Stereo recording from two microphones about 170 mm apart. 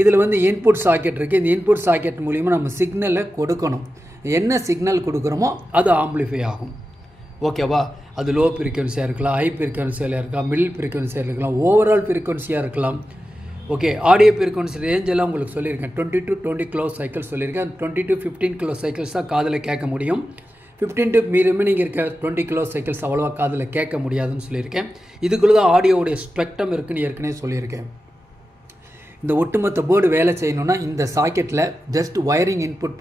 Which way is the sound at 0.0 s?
15° right (ahead or behind).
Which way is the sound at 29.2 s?
10° right (ahead or behind).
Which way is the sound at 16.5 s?
10° right (ahead or behind).